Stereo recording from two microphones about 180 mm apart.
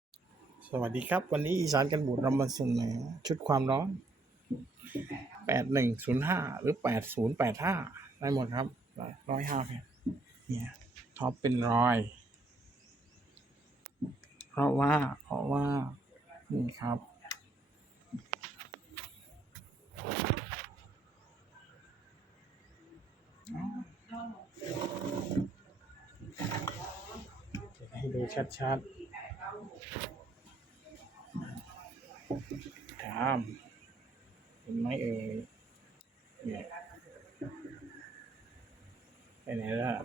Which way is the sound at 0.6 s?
10° right (ahead or behind).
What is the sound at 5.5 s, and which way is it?
A man's voice, 15° right (ahead or behind).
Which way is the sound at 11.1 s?
10° right (ahead or behind).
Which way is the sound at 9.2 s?
45° right (ahead or behind).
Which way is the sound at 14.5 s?
10° left (ahead or behind).